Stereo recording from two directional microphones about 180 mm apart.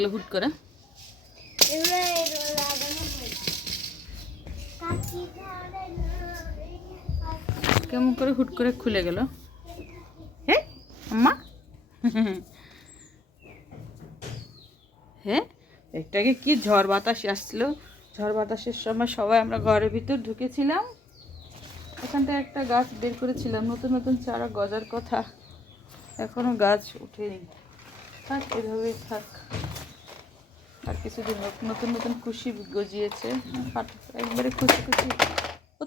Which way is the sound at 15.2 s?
5° right (ahead or behind).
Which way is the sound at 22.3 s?
15° right (ahead or behind).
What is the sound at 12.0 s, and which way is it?
Speech, 5° right (ahead or behind).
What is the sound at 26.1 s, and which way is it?
Speech, 15° left (ahead or behind).